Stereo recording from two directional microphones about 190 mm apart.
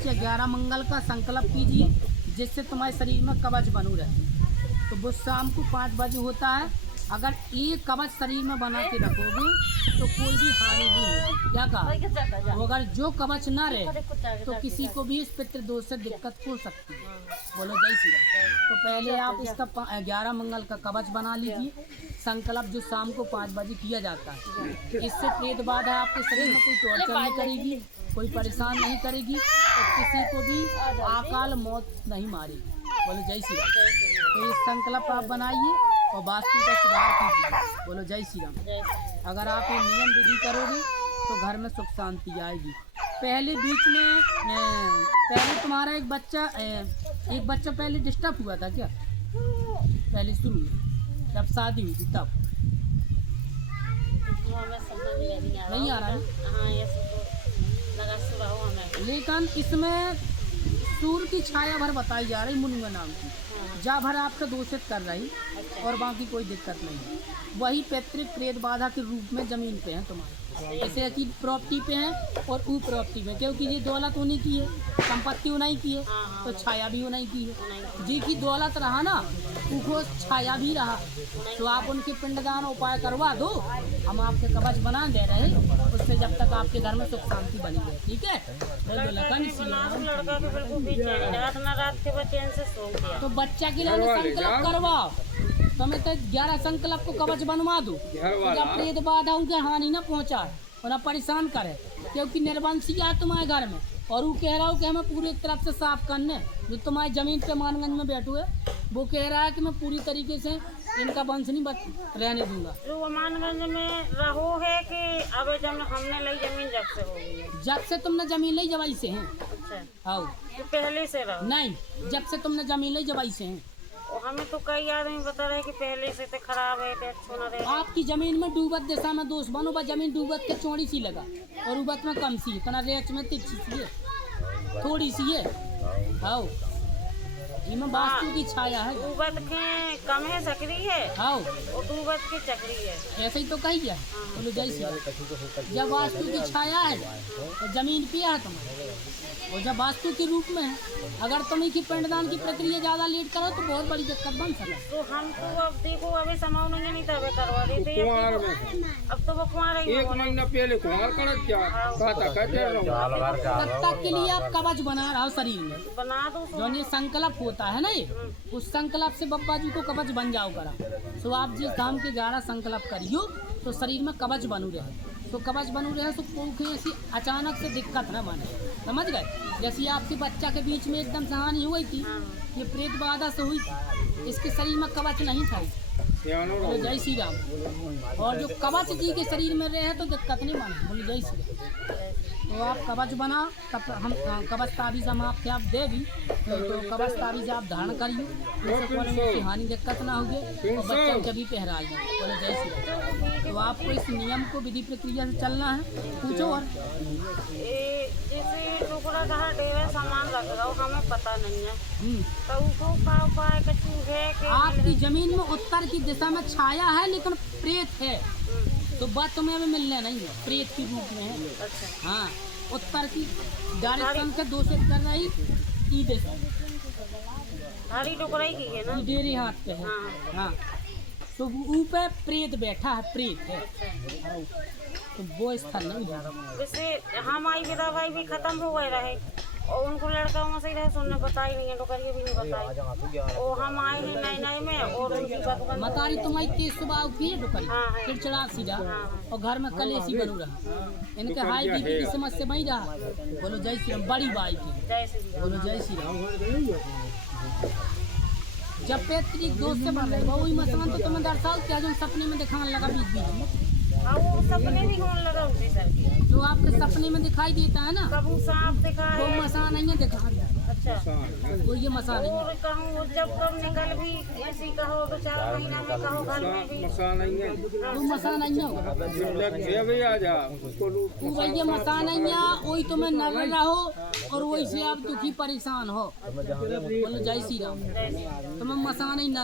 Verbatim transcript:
ग्यारह मंगल का संकल्प कीजिए जिससे तुम्हारे शरीर में कवच बनो रहे। तो वो शाम को पाँच बजे होता है। अगर एक कवच शरीर में बना के रखोगे तो कोई भी हानि नहीं होगी। क्या कहा? अगर जो कवच ना रहे तो किसी को भी इस पितृदोष से दिक्कत हो सकती है। बोलो जय श्री राम। तो पहले आप इसका ग्यारह मंगल का कवच बना लीजिए, संकल्प जो शाम को पाँच बजे किया जाता है। इससे प्रेत बाधा आपके शरीर में कोई टॉर्चर नहीं करेगी, कोई परेशान नहीं करेगी और किसी को भी अकाल मौत नहीं मारेगी। बोलो जय श्री राम। तो इस संकल्प आप बनाइए और वास्तु का सुधार कीजिए। बोलो जय श्री राम। अगर आप ये नियम विधि करोगे तो घर में सुख शांति आएगी। पहले बीच में पहले तुम्हारा एक बच्चा एक बच्चा पहले डिस्टर्ब हुआ था क्या? पहले शुरू में जब शादी हुई थी तब नहीं आ रहा है। लेकिन इसमें सूर्य की छाया भर बताई जा रही मुनुआ नाम की, जा भर आपका दूषित कर रही और बाकी कोई दिक्कत नहीं है। वही पैतृक प्रेत बाधा के रूप में ज़मीन पे हैं तुम्हारे, ऐसे कि प्रॉपर्टी पे हैं और वो प्रॉपर्टी में, क्योंकि ये दौलत उन्हीं की है, संपत्ति उन्हीं की है तो छाया भी उन्हीं की है। जी की दौलत रहा ना वो छाया भी रहा। तो आप उनके पिंडदान उपाय करवा दो, हम आपके कवच बना दे रहे, उससे जब तक आपके घर में सुख शांति बनी रहे। ठीक है? तो बच्चा के लिए संकल्प करवाओ, तुम्हें तो ग्यारह संकल्प को कवच बनवा दो, जब प्रेत बाधा उनके हानि न पहुँचाए और न परेशान करे, क्योंकि निर्वंशी है तुम्हारे घर में। और वो कह रहा हो कि हमें पूरी तरफ से साफ करने, जो तुम्हारी ज़मीन पे मानगंज में बैठे हुए वो कह रहा है कि मैं पूरी तरीके से इनका वंश नहीं रहने दूंगा। जो वो मानगंज में रहो है कि अब जब हमने ली जमीन जब से हो गई है? जब से तुमने जमीन ली जवाई से हैं। अच्छा। आओ तो पहले से रहो? नहीं, जब से तुमने जमीन ली जवाई से हैं। हमें तो कई आदमी बता रहे कि पहले से तो खराब है, अच्छा ना रहे। आपकी जमीन में डूबत दिशा में दोष बनो, बस जमीन डूबत के चौड़ी सी लगा और उबत में कम सी, तना रेच में तिरछी सी है, थोड़ी सी है। आओ इनमें वास्तु की छाया है। उबत के कम है चक्री है। आओ और डूबत की चक्री है, ऐसे ही तो कही है। बोलो जय श्री राम। जब वास्तु की छाया है तो जमीन पे है तुम्हारे, और जब वास्तु के रूप में है, अगर तुम की पिंडदान की प्रक्रिया ज्यादा लेट करो तो बहुत बड़ी दिक्कत बन सकती है। तो हम तो अब देखो अभी समाव नहीं नहीं तब करवा देते हैं। अब तो वो कुंवार एक महीना पहले कुंवार कर क्या तब तक के लिए आप कवच बना रहा हो शरीर में, बना दो। जो ये संकल्प होता है ना, ये उस संकल्प से बब्बा जी को कवच बन जाओ करा। तो आप जिस धाम के ग्यारह संकल्प करियो तो शरीर में कवच बनू रहे। तो कवच बनू रहे तो कोई ऐसी अचानक से दिक्कत ना बने, समझ गए? जैसे आपके बच्चा के बीच में एकदम से हानि हुई थी, ये प्रेत बाधा से हुई थी, इसके शरीर में कवच नहीं था। बोलो जय श्री राम। और जो कवच जी के शरीर में रहे तो दिक्कत नहीं माने। बोलो जय श्री राम। तो आप कवच बना, तब हम कवच ताबीज हम आपके आप दे भी तो, तो कवच ताबीज आप धारण करिए, उससे हानि दिक्कत ना होगी और बच्चा कभी पहराइए। बोलो जय श्री राम। तो आपको इस नियम को विधि प्रक्रिया से चलना है। पूछो। और जैसे टुकड़ा कहा डेरा सामान रख रहा हो, हमें पता नहीं है तो उसको का उपाय है कि आपकी जमीन में उत्तर की दिशा में छाया है लेकिन प्रेत है, तो बात तुम्हें अभी मिलने नहीं है, प्रेत के रूप में है। अच्छा। हाँ, उत्तर की डायरेक्शन से दूषित कर रही ई दिशा हरी टुकड़ाई की है ना, डेरे हाथ पे है। हाँ, हाँ। तो ऊपर प्रेत बैठा है, प्रेत है। अच्छा। तो वो स्थल नहीं है। जैसे हमारी भी दवाई भी खत्म हो गए रहे और उनको लड़का वहाँ से रहे, सुनने बताई नहीं है, टोकरिया भी नहीं बताई। और हम आए हैं नए नए में और मतारी तुम्हारी तेज सुबह उठी है टोकरी, फिर चढ़ा सीधा और घर में कलेसी बनू रहा, इनके हाई बीपी की समस्या नहीं रहा। बोलो जय श्री राम। बड़ी बाई की बोलो जय श्री राम। जब पैतृक दोष से बन रहे वही मसान तो तुम्हें दर्शाओ क्या जो सपने में दिखाने लगा बीच बीच में। हाँ, वो सपने भी होने लगा उनके सर के, जो आपके सपने में दिखाई देता है ना, कब सांप दिखा है, वो मसान नहीं है दिखा रहा। अच्छा। वो ये मसान नहीं है। कहूँ जब कब निकल भी ऐसी कहो तो चार महीना में कहो घर में भी मसान नहीं है, वो मसान नहीं है। वो ये मसान नहीं है, वही तुम्हें नजर रहो और वही से आप दुखी परेशान हो। बोलो जय श्री राम। तुम्हें मसान नहीं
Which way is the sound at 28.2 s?
20° right (ahead or behind).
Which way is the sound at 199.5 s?
20° left (ahead or behind).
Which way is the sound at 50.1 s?
20° right (ahead or behind).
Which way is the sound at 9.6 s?
30° left (ahead or behind).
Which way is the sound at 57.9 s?
25° right (ahead or behind).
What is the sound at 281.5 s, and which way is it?
Speech, 20° left (ahead or behind).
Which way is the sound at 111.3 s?
20° left (ahead or behind).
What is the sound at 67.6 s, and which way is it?
Speech, 20° right (ahead or behind).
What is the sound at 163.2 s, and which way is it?
A man's voice, 5° right (ahead or behind).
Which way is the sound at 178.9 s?
20° left (ahead or behind).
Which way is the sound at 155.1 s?
15° left (ahead or behind).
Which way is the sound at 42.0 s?
20° right (ahead or behind).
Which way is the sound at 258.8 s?
20° left (ahead or behind).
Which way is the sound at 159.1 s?
15° left (ahead or behind).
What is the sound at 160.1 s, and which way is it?
Speech, 65° left (ahead or behind).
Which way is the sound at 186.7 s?
20° left (ahead or behind).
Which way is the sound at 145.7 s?
20° left (ahead or behind).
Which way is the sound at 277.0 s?
65° left (ahead or behind).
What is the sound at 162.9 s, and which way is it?
Speech, 10° left (ahead or behind).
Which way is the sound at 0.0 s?
20° right (ahead or behind).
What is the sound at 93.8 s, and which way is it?
Speech, 60° left (ahead or behind).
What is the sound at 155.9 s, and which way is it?
Speech, 15° left (ahead or behind).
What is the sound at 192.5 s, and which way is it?
Speech, 20° left (ahead or behind).